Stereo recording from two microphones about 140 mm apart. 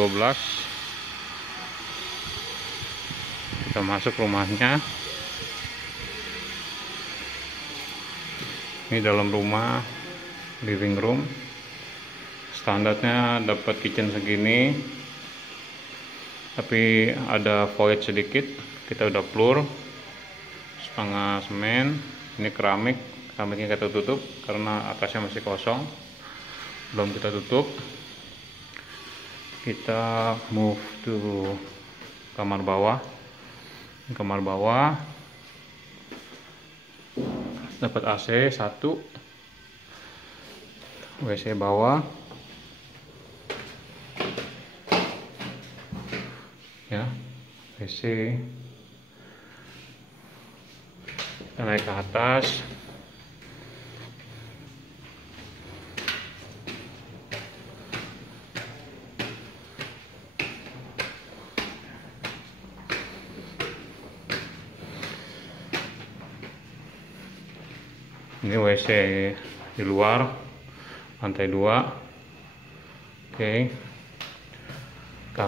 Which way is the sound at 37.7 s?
15° right (ahead or behind).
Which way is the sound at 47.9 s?
10° left (ahead or behind).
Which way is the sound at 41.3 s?
10° left (ahead or behind).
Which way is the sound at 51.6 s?
Centre (ahead or behind).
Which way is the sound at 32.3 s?
Centre (ahead or behind).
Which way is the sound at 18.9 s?
Centre (ahead or behind).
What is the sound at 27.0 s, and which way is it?
Speech, 20° right (ahead or behind).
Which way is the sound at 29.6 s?
5° left (ahead or behind).